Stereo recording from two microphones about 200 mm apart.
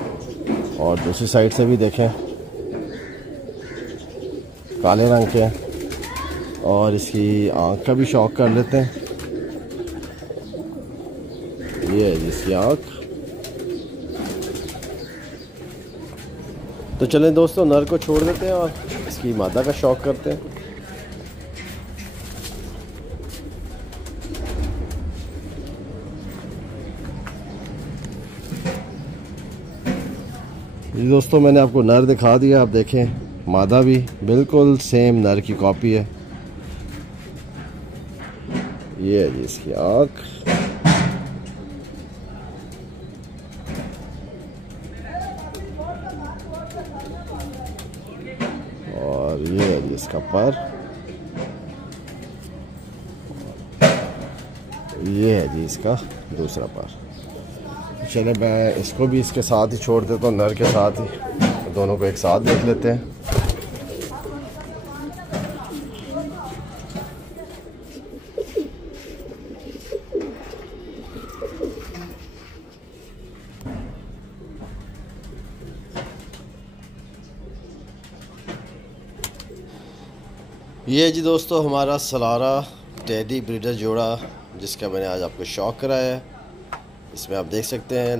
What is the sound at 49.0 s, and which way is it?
Speech, 35° right (ahead or behind).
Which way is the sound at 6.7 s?
35° right (ahead or behind).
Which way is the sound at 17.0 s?
Centre (ahead or behind).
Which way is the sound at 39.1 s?
30° right (ahead or behind).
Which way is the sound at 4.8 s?
30° right (ahead or behind).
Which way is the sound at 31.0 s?
40° right (ahead or behind).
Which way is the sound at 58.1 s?
50° right (ahead or behind).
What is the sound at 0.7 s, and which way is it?
Speech, 25° right (ahead or behind).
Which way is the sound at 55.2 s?
35° right (ahead or behind).